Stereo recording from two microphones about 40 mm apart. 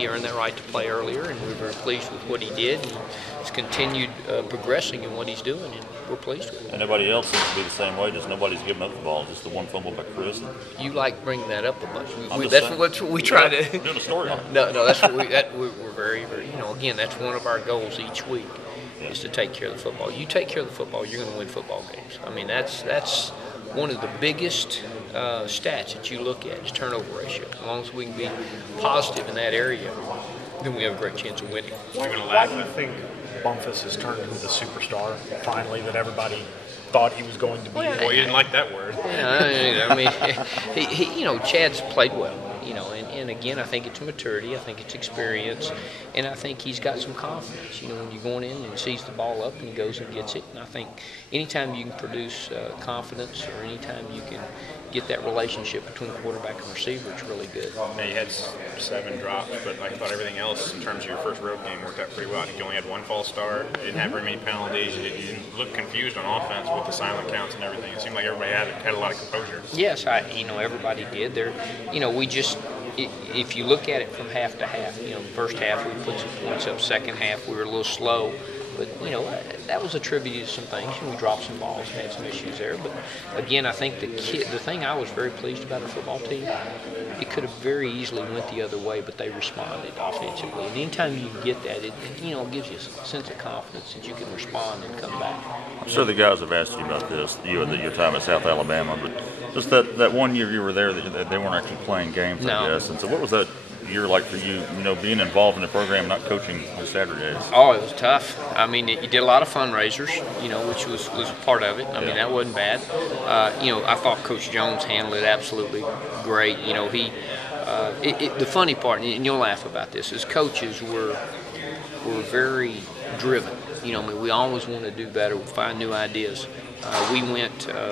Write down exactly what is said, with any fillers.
He earned that right to play earlier, and we're very pleased with what he did. And he's continued uh, progressing in what he's doing, and we're pleased with it. And nobody else seems to be the same way. Just nobody's giving up the ball. Just the one fumble by Chris. You like bringing that up a bunch. We, we, that's what, what we try to. Doing a story on it. No, no, that's what we. That we're very, very. You know, again, that's one of our goals each week, yeah. is to take care of the football. You take care of the football, you're going to win football games. I mean, that's that's. One of the biggest uh, stats that you look at is turnover ratio. As long as we can be positive in that area, then we have a great chance of winning. Why do you think Bumpus has turned into the superstar finally that everybody thought he was going to be? Well, well you didn't like that word. Yeah, I mean, he, he, you know, Chad's played well. You know, and, and again, I think it's maturity, I think it's experience, and I think he's got some confidence. You know, when you're going in and sees the ball up and he goes and gets it, and I think anytime you can produce uh, confidence or anytime you can get that relationship between quarterback and receiver, it's really good. Yeah, you had seven drops, but I thought everything else in terms of your first road game worked out pretty well. I think you only had one false start, you didn't have very many penalties, you didn't look confused on offense with the silent counts and everything. It seemed like everybody had, had a lot of composure. Yes, I, you know, everybody did. There, you know, we just, if you look at it from half to half, you know, the first half we put some points up, second half we were a little slow. But, you know, that was attributed to some things. We dropped some balls, had some issues there. But, again, I think the kid, the thing I was very pleased about our football team, it could have very easily went the other way, but they responded offensively. And anytime you get that, it, you know, it gives you a sense of confidence that you can respond and come back. I'm sure the guys have asked you about this, you and your time at South Alabama, but just that, that one year you were there, that they weren't actually playing games, no. I guess. And so what was that year like for you, you know, being involved in the program, not coaching on Saturdays? Oh, it was tough. I mean, it, you did a lot of fundraisers, you know, which was, was part of it. I yeah. mean, that wasn't bad. Uh, you know, I thought Coach Jones handled it absolutely great. You know, he, uh, it, it, the funny part, and you'll laugh about this, is coaches were, were very driven. You know, I mean, we always want to do better, find new ideas. Uh, we went, uh,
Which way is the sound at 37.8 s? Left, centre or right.
Centre.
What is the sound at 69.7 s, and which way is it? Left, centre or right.
Speech, centre.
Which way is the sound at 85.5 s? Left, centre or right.
Centre.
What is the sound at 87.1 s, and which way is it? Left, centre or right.
Speech, centre.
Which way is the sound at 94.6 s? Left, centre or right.
Left.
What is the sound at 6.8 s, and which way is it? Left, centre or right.
Speech, right.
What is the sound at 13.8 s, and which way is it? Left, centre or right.
Speech, right.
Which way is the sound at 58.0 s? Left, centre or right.
Left.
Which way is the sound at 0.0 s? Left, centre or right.
Centre.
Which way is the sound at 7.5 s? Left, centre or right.
Right.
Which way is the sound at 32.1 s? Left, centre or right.
Left.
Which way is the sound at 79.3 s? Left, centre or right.
Centre.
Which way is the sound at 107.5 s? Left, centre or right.
Centre.